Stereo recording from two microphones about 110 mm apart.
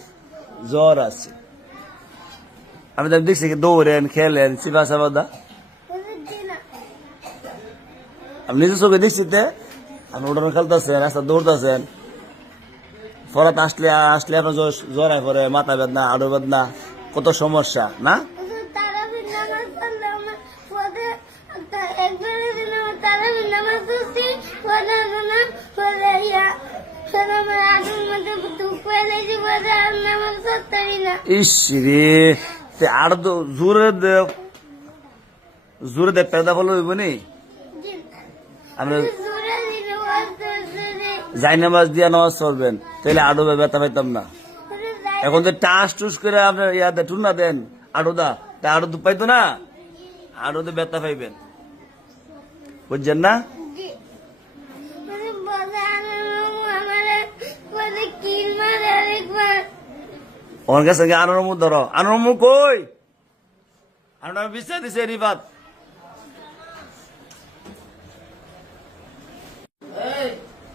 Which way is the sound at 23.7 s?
20° right (ahead or behind).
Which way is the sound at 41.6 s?
10° right (ahead or behind).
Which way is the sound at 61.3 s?
20° right (ahead or behind).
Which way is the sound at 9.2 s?
45° right (ahead or behind).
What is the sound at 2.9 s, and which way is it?
A man's voice, 15° right (ahead or behind).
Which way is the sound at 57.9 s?
20° right (ahead or behind).